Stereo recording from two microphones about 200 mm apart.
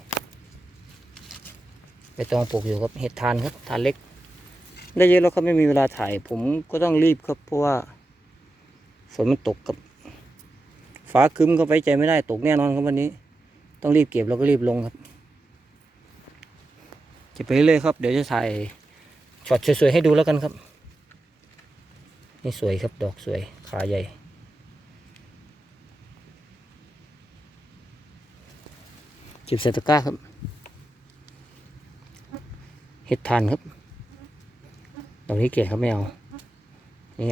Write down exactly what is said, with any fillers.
ใบตองปลูกอยู่ครับเห็ดทานครับทานเล็กได้เยอะแล้วครับไม่มีเวลาถ่ายผมก็ต้องรีบครับเพราะว่าฝนมันตกกับฟ้าครึ้มก็ไว้ใจไม่ได้ตกแน่นอนครับวันนี้ต้องรีบเก็บแล้วก็รีบลงครับจะไปเรื่อยครับเดี๋ยวจะถ่ายช็อตสวยๆให้ดูแล้วกันครับนี่สวยครับดอกสวยขาใหญ่เก็บใส่ตะกร้าครับเห็ดทานครับดอกนี้เกลียดครับไม่เอา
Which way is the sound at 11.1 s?
10° right (ahead or behind).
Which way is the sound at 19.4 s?
Centre (ahead or behind).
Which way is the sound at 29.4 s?
25° left (ahead or behind).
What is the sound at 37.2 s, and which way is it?
Speech, 5° left (ahead or behind).